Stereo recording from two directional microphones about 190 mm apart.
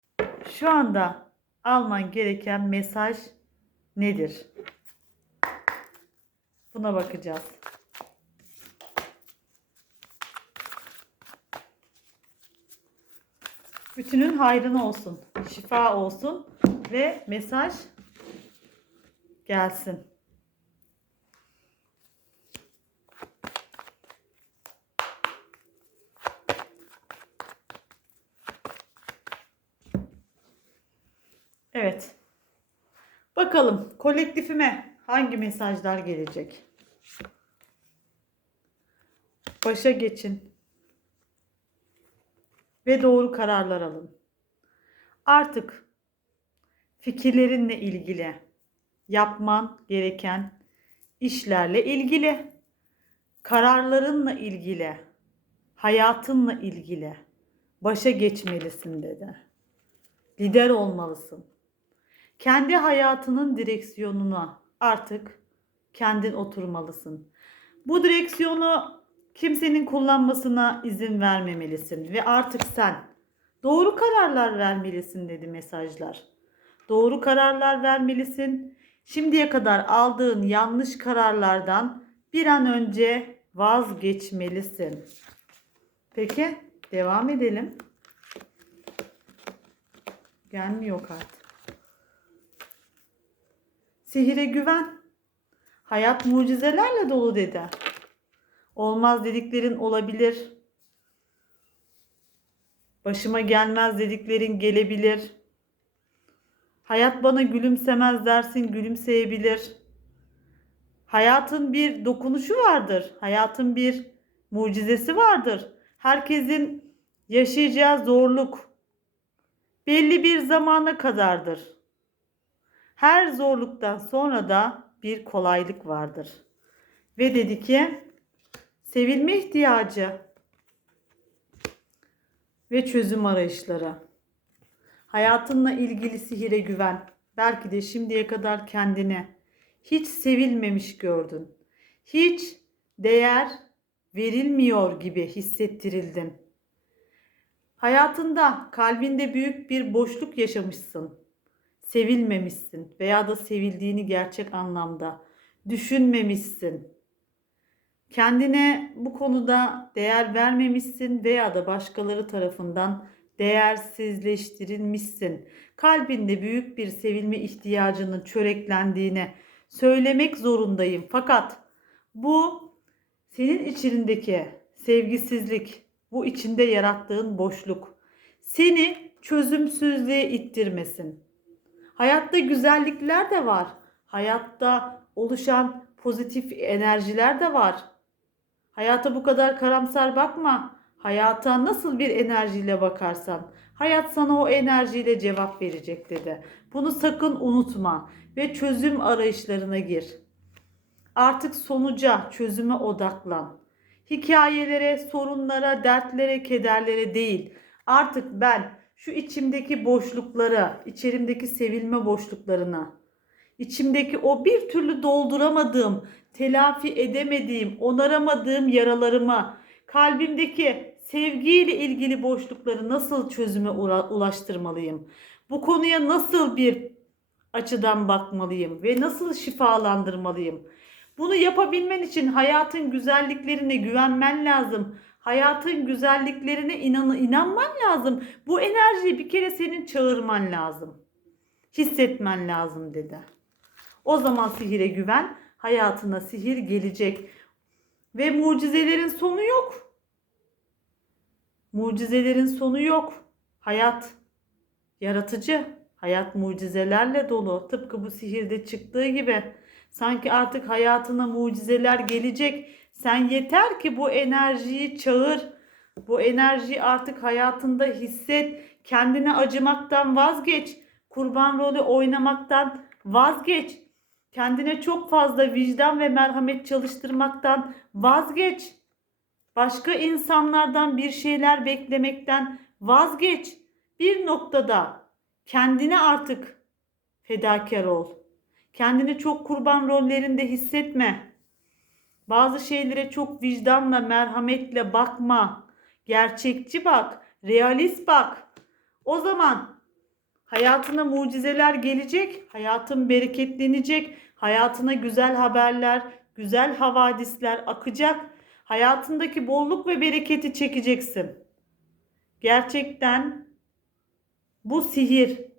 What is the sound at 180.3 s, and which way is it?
A woman's voice, 55° left (ahead or behind).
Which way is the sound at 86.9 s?
50° left (ahead or behind).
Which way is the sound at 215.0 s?
20° left (ahead or behind).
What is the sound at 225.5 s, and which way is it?
Speech, 50° left (ahead or behind).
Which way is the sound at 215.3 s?
55° left (ahead or behind).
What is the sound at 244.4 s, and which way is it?
Speech, 45° left (ahead or behind).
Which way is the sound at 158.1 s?
55° left (ahead or behind).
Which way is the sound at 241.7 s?
50° left (ahead or behind).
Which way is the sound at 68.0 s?
50° left (ahead or behind).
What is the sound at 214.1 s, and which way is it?
Speech, 40° left (ahead or behind).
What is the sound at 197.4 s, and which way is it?
A woman's voice, 35° left (ahead or behind).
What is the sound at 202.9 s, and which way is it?
A woman's voice, 55° left (ahead or behind).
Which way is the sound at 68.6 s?
40° left (ahead or behind).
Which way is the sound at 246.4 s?
55° left (ahead or behind).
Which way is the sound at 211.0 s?
50° left (ahead or behind).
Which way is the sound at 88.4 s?
10° right (ahead or behind).